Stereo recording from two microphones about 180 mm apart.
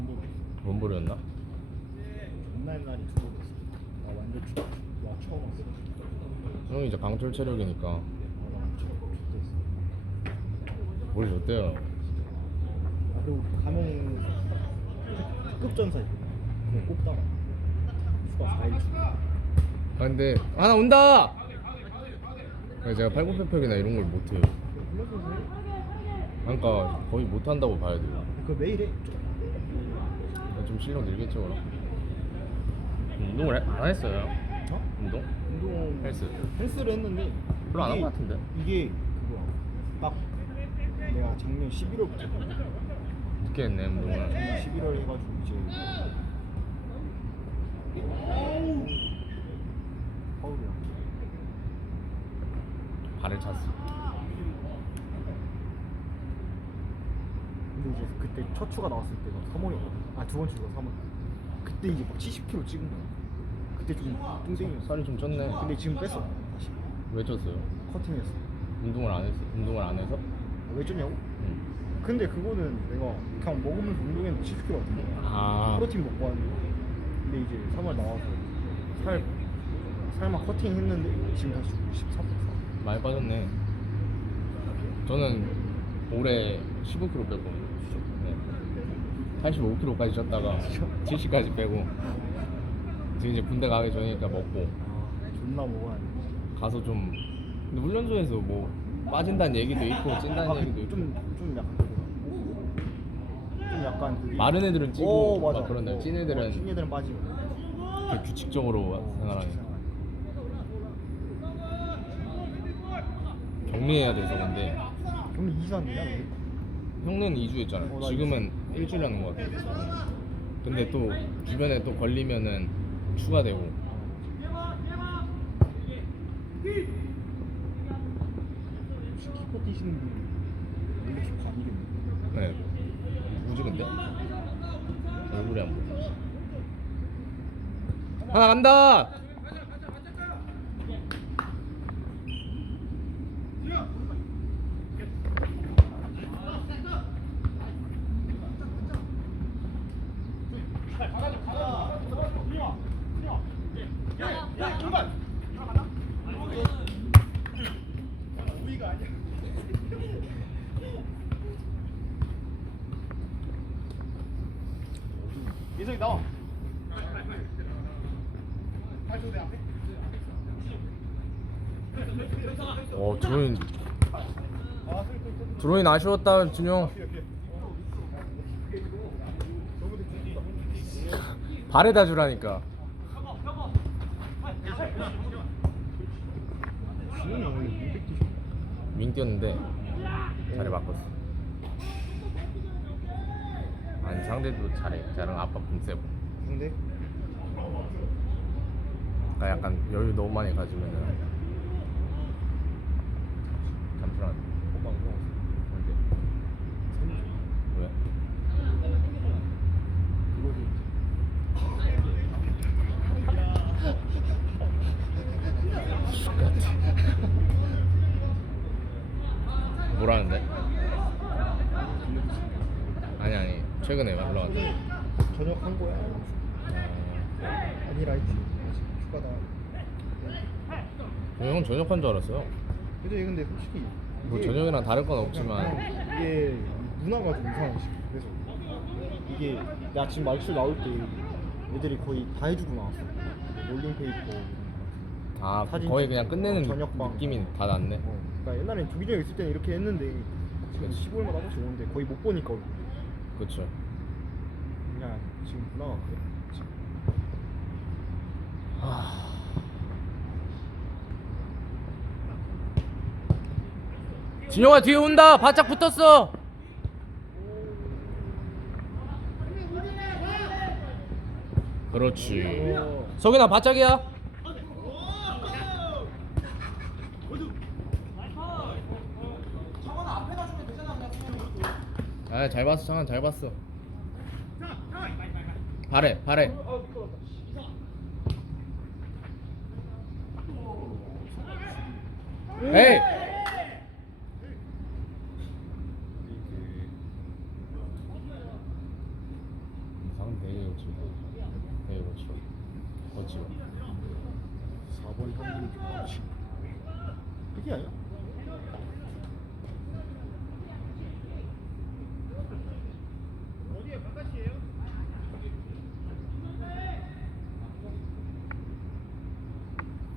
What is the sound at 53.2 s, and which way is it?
Vehicle, 25° left (ahead or behind).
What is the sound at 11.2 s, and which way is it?
Speech, 40° right (ahead or behind).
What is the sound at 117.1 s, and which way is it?
Speech, 40° left (ahead or behind).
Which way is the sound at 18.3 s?
55° right (ahead or behind).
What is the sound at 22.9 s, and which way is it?
Speech, 55° right (ahead or behind).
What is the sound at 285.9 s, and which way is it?
Speech, 55° left (ahead or behind).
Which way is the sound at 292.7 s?
45° left (ahead or behind).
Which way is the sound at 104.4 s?
30° left (ahead or behind).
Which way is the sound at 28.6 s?
65° right (ahead or behind).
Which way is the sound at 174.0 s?
15° right (ahead or behind).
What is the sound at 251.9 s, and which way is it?
Speech, 10° right (ahead or behind).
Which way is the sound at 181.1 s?
25° left (ahead or behind).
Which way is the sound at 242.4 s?
25° right (ahead or behind).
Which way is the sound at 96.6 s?
35° left (ahead or behind).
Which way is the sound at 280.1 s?
25° right (ahead or behind).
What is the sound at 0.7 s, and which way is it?
Speech, 30° right (ahead or behind).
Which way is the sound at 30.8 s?
25° right (ahead or behind).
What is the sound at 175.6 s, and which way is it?
Speech, 20° left (ahead or behind).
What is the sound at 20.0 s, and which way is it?
Speech, 55° right (ahead or behind).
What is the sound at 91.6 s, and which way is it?
Speech, 45° left (ahead or behind).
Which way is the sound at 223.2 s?
60° right (ahead or behind).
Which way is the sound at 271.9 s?
50° right (ahead or behind).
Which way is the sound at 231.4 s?
40° right (ahead or behind).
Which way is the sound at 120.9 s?
45° left (ahead or behind).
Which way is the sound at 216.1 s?
25° right (ahead or behind).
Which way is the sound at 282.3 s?
60° left (ahead or behind).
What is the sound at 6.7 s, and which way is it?
Speech, 35° right (ahead or behind).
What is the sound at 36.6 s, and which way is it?
Speech, 35° right (ahead or behind).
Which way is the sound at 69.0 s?
30° left (ahead or behind).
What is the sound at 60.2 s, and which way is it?
Speech, 10° right (ahead or behind).